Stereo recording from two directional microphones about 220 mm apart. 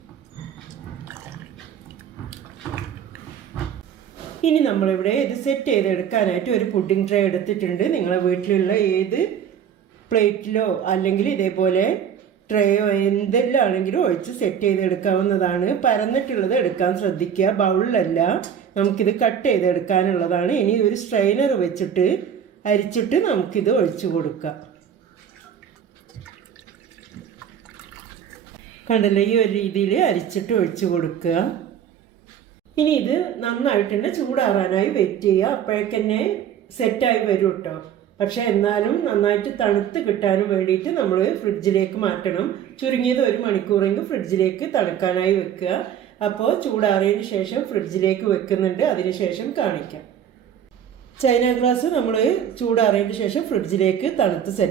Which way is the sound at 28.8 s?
30° left (ahead or behind).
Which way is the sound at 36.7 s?
25° left (ahead or behind).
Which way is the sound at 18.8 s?
35° left (ahead or behind).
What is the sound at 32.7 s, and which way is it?
A woman's voice, 20° left (ahead or behind).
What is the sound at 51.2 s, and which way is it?
A woman's voice, 25° left (ahead or behind).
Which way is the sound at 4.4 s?
30° left (ahead or behind).